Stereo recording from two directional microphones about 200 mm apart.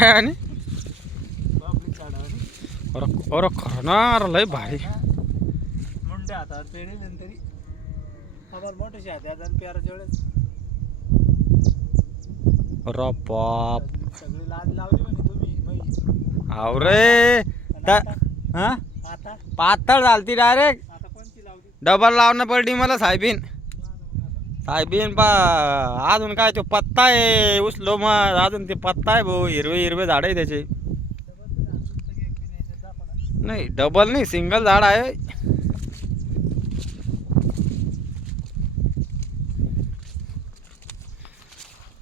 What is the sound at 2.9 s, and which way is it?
Speech, centre (ahead or behind).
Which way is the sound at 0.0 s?
5° right (ahead or behind).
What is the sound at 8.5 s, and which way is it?
Speech, 40° left (ahead or behind).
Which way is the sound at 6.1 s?
20° left (ahead or behind).